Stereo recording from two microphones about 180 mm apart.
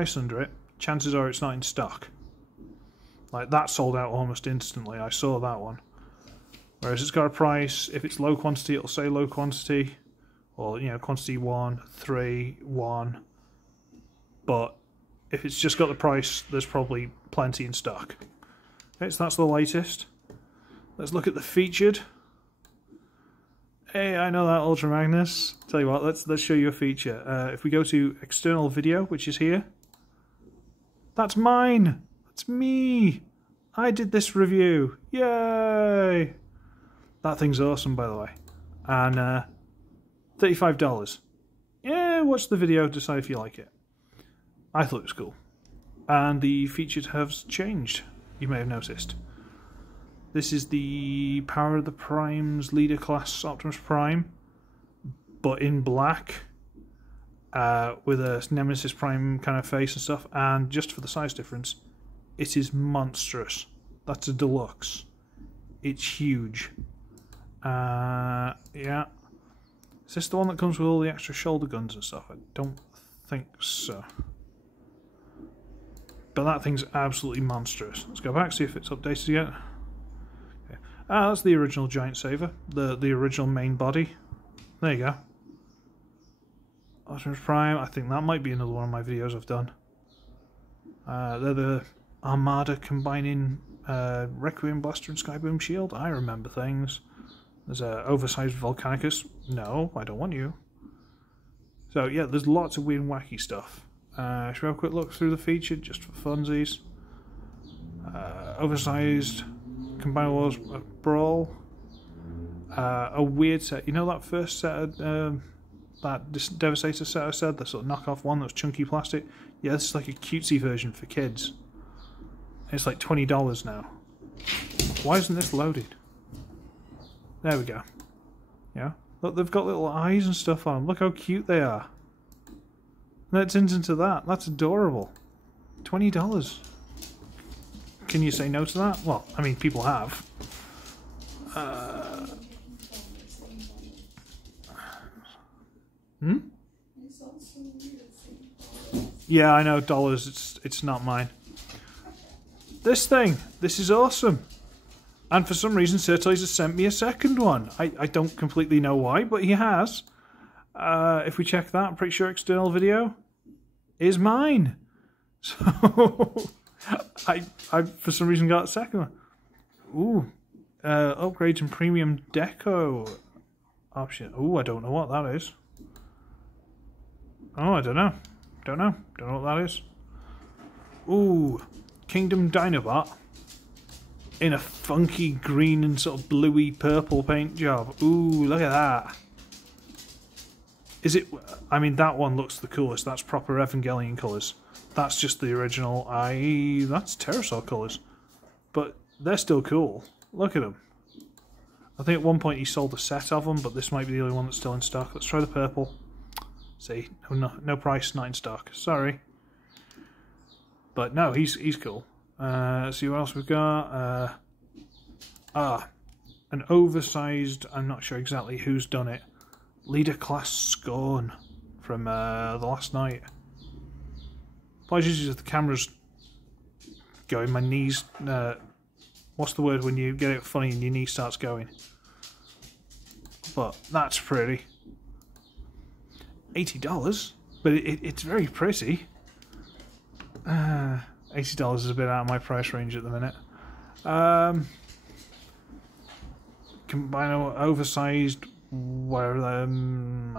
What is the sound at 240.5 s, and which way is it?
Speech, centre (ahead or behind).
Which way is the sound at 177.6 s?
5° left (ahead or behind).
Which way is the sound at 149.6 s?
Centre (ahead or behind).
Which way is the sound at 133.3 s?
Centre (ahead or behind).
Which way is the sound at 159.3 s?
Centre (ahead or behind).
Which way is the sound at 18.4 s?
15° left (ahead or behind).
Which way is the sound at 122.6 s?
5° left (ahead or behind).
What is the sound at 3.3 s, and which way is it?
Speech, centre (ahead or behind).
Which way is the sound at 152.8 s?
Centre (ahead or behind).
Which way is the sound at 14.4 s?
Centre (ahead or behind).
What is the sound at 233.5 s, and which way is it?
Speech, centre (ahead or behind).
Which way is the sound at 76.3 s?
5° left (ahead or behind).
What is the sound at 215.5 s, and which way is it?
Speech, centre (ahead or behind).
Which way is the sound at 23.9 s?
5° left (ahead or behind).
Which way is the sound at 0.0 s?
Centre (ahead or behind).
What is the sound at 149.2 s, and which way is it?
Speech, 20° left (ahead or behind).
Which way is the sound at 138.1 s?
Centre (ahead or behind).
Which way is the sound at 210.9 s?
5° left (ahead or behind).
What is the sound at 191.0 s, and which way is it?
Speech, centre (ahead or behind).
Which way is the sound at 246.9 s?
5° right (ahead or behind).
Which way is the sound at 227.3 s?
Centre (ahead or behind).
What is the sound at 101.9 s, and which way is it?
Speech, 5° left (ahead or behind).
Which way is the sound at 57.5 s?
Centre (ahead or behind).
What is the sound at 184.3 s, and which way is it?
Speech, centre (ahead or behind).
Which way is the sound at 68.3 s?
Centre (ahead or behind).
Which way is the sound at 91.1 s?
Centre (ahead or behind).